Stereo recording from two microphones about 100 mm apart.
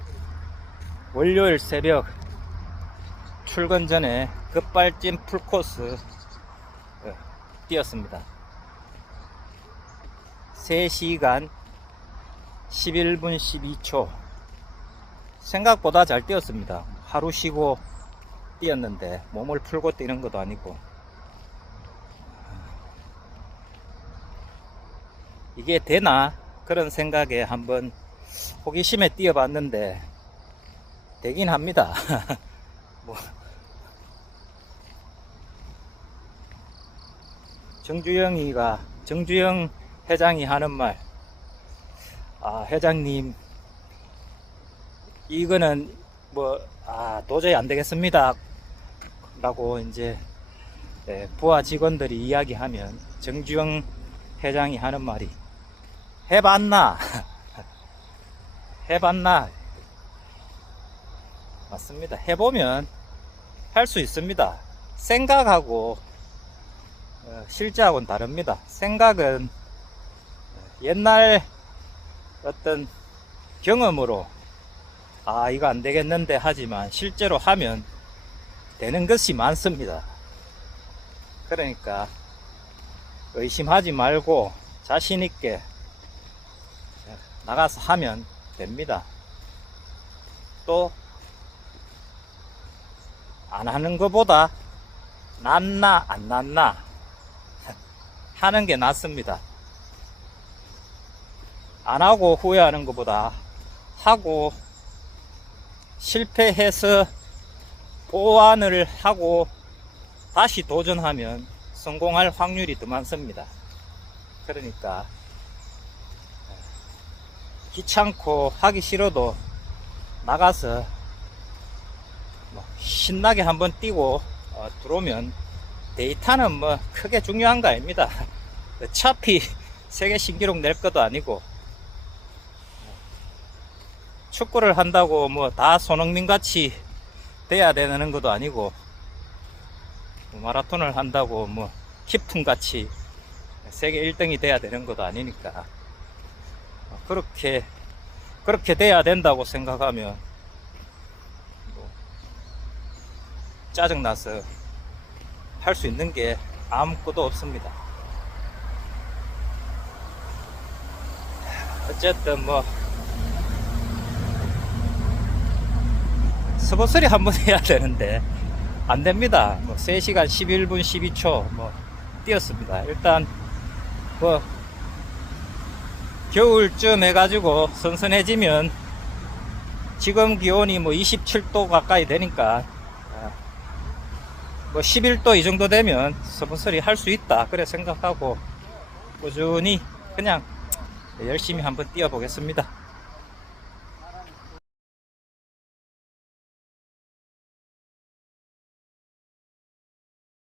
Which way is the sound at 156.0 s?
25° right (ahead or behind).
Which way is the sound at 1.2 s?
20° right (ahead or behind).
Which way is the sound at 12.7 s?
30° right (ahead or behind).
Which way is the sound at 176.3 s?
30° right (ahead or behind).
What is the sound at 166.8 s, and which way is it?
Speech, 30° right (ahead or behind).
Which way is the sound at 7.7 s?
25° right (ahead or behind).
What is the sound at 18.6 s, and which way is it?
Speech, 35° right (ahead or behind).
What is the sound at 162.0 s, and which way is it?
Speech, 20° right (ahead or behind).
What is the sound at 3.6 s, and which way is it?
Speech, 35° right (ahead or behind).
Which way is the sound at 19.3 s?
25° right (ahead or behind).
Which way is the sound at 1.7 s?
5° right (ahead or behind).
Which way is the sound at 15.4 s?
35° right (ahead or behind).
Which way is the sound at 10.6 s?
30° right (ahead or behind).